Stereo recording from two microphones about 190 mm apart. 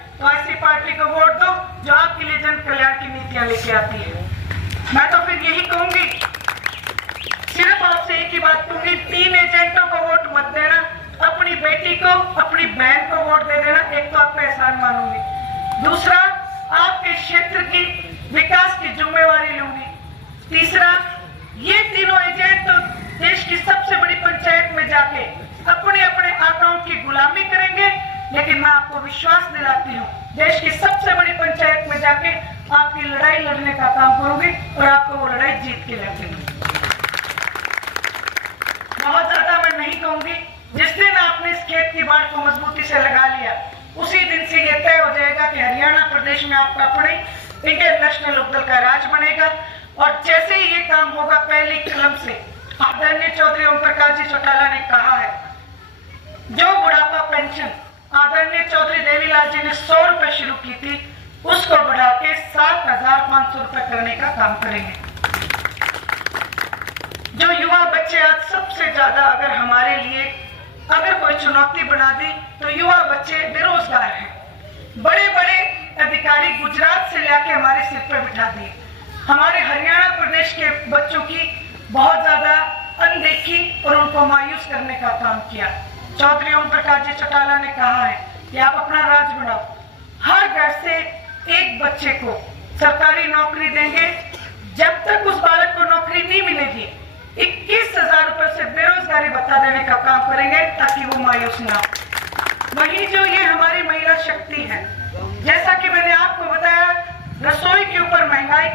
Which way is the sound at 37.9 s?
55° right (ahead or behind).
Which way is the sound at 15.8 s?
70° right (ahead or behind).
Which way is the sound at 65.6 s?
55° right (ahead or behind).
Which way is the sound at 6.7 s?
60° right (ahead or behind).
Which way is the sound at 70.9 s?
65° right (ahead or behind).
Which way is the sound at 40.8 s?
70° right (ahead or behind).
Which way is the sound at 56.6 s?
70° right (ahead or behind).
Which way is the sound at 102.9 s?
70° right (ahead or behind).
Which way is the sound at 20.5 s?
70° right (ahead or behind).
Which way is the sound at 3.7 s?
70° right (ahead or behind).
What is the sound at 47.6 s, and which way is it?
A woman's voice, 70° right (ahead or behind).